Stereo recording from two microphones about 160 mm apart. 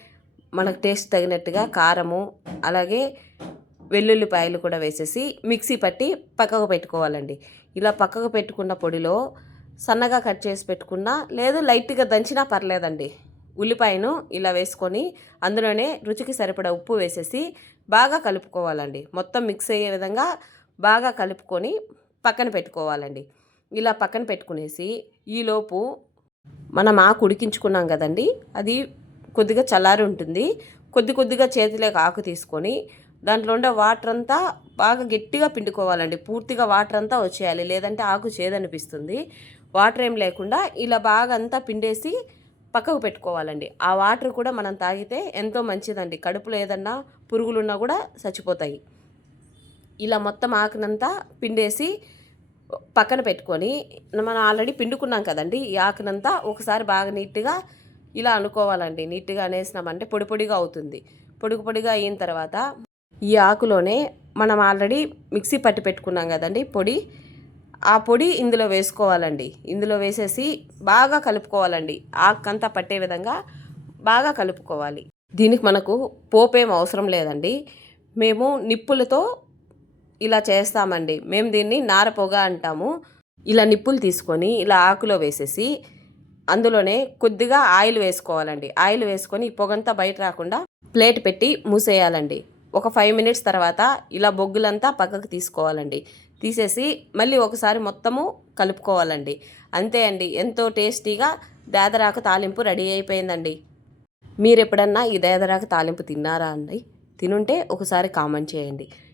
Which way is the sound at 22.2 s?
20° left (ahead or behind).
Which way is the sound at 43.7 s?
10° left (ahead or behind).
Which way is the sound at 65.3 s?
5° left (ahead or behind).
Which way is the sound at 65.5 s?
15° left (ahead or behind).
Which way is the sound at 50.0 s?
25° left (ahead or behind).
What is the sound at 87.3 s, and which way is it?
A woman's voice, 15° left (ahead or behind).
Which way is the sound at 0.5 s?
20° left (ahead or behind).